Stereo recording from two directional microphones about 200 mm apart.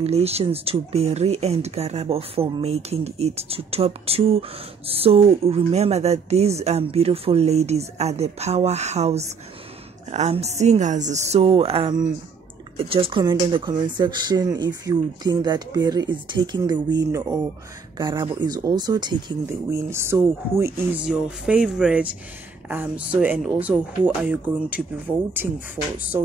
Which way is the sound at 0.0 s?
30° right (ahead or behind).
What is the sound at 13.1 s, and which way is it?
Speech, 25° right (ahead or behind).